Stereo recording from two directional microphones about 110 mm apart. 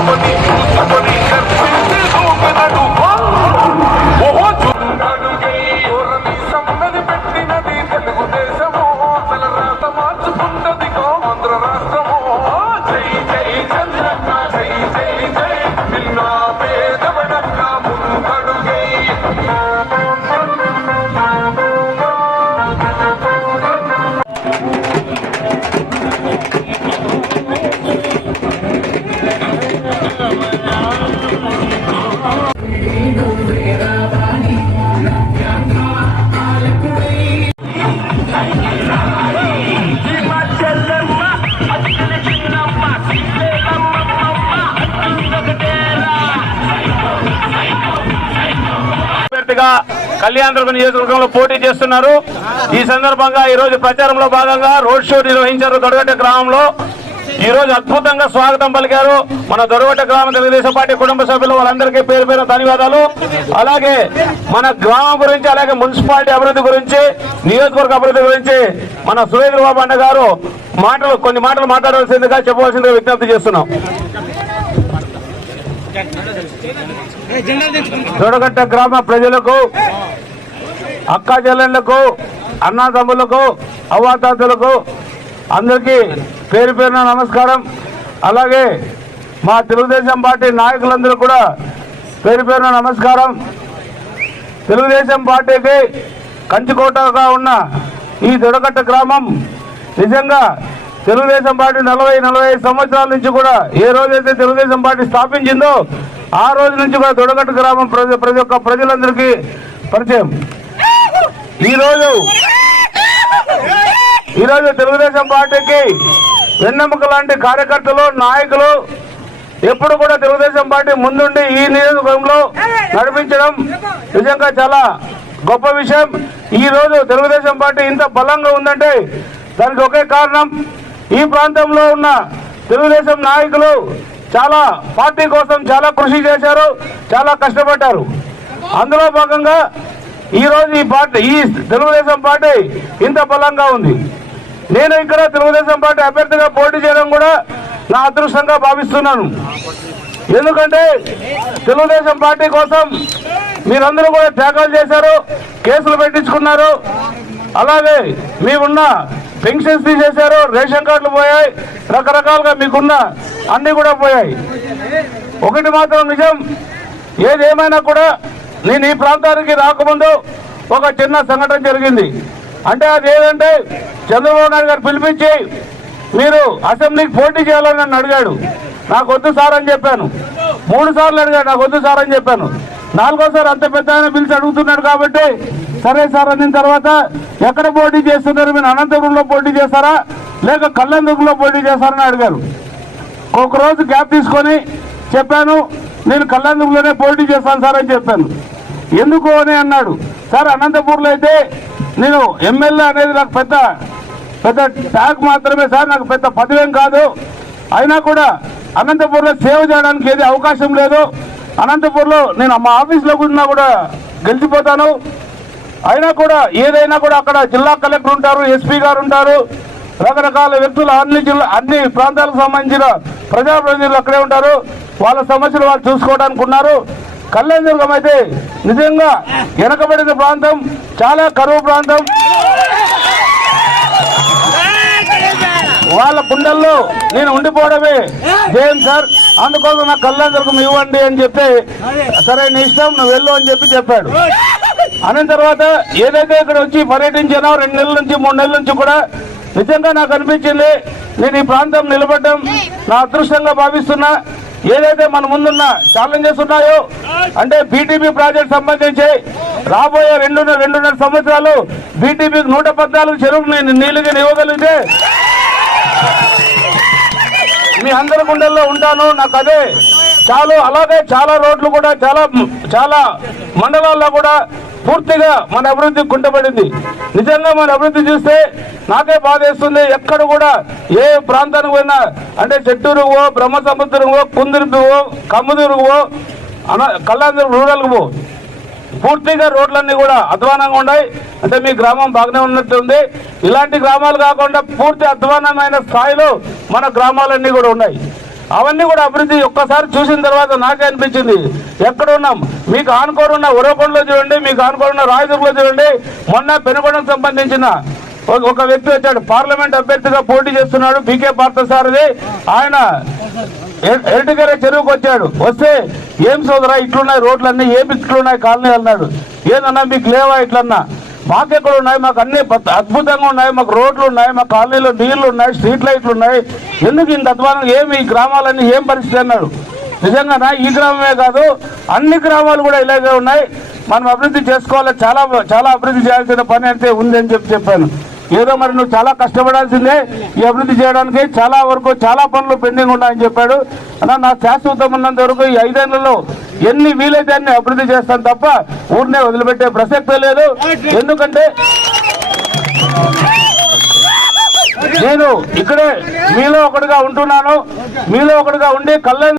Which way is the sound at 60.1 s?
15° right (ahead or behind).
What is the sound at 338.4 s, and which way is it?
A man's voice, 10° right (ahead or behind).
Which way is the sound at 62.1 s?
20° left (ahead or behind).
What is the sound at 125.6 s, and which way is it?
A man's voice, 20° left (ahead or behind).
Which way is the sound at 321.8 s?
15° left (ahead or behind).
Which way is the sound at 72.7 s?
15° left (ahead or behind).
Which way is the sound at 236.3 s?
5° right (ahead or behind).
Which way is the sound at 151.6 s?
5° left (ahead or behind).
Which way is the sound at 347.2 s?
10° right (ahead or behind).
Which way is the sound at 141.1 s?
30° left (ahead or behind).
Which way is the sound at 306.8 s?
10° left (ahead or behind).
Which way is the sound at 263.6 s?
40° left (ahead or behind).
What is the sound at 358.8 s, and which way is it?
A man's voice, 5° right (ahead or behind).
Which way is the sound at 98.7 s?
5° left (ahead or behind).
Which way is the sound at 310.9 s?
20° left (ahead or behind).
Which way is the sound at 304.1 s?
15° left (ahead or behind).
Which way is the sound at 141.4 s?
10° left (ahead or behind).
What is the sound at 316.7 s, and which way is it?
A man's voice, 20° left (ahead or behind).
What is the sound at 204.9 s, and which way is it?
A man's voice, centre (ahead or behind).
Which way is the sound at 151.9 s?
20° left (ahead or behind).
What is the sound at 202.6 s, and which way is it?
A man's voice, centre (ahead or behind).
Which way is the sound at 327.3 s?
5° right (ahead or behind).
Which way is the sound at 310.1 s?
5° left (ahead or behind).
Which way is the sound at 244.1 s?
80° left.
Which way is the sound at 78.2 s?
5° left (ahead or behind).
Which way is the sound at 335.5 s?
5° left (ahead or behind).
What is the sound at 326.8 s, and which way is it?
A man's voice, 25° left (ahead or behind).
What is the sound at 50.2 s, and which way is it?
A man's voice, centre (ahead or behind).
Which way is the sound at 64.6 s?
5° left (ahead or behind).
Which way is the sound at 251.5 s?
5° right (ahead or behind).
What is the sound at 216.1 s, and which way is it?
A man's voice, 5° left (ahead or behind).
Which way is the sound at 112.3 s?
90° left.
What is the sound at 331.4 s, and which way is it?
A man's voice, 5° right (ahead or behind).